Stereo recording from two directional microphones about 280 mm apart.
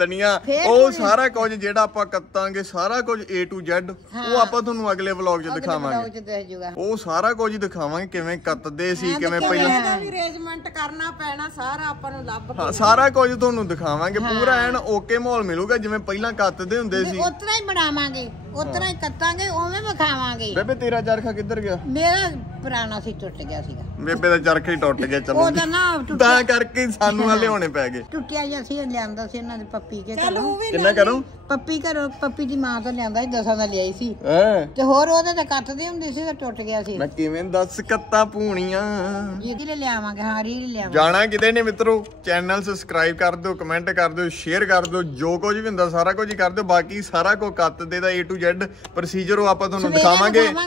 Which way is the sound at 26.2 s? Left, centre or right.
Centre.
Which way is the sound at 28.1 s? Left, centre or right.
Centre.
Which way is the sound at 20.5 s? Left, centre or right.
Centre.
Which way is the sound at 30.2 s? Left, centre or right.
Right.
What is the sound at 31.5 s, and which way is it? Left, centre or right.
Speech, centre.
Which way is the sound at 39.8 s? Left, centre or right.
Centre.